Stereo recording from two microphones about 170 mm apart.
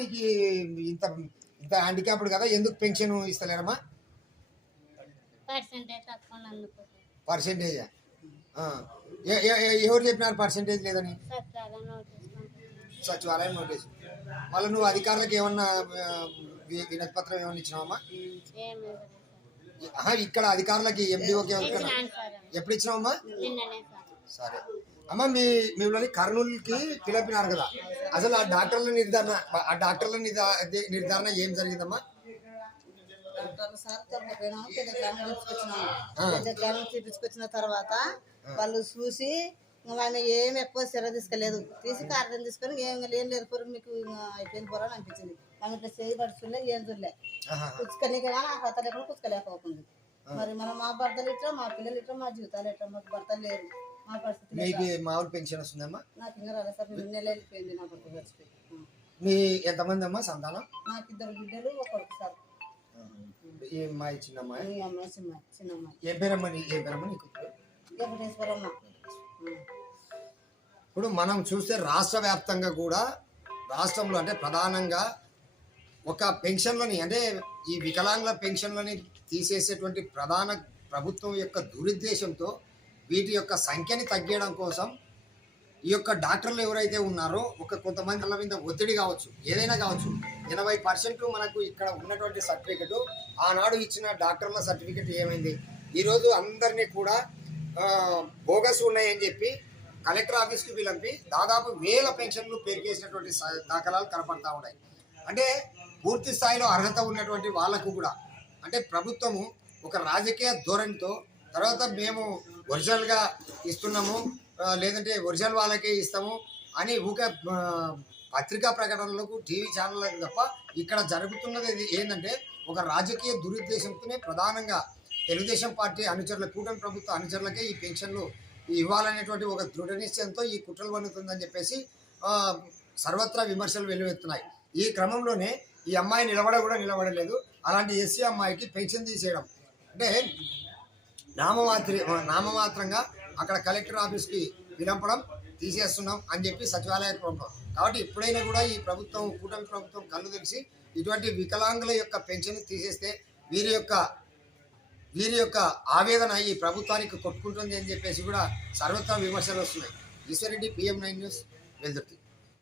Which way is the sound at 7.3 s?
25° right (ahead or behind).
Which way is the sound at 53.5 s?
15° right (ahead or behind).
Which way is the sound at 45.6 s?
10° left (ahead or behind).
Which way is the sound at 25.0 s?
20° right (ahead or behind).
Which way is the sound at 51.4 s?
15° left (ahead or behind).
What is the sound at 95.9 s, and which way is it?
A man's voice, 30° right (ahead or behind).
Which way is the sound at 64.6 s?
15° left (ahead or behind).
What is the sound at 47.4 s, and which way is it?
Speech, 20° right (ahead or behind).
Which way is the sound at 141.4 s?
10° right (ahead or behind).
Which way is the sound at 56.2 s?
15° left (ahead or behind).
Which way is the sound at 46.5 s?
15° left (ahead or behind).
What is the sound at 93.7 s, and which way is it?
Speech, 30° right (ahead or behind).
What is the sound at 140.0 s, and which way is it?
Speech, 20° right (ahead or behind).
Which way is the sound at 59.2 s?
10° right (ahead or behind).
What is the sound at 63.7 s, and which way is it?
Speech, 10° right (ahead or behind).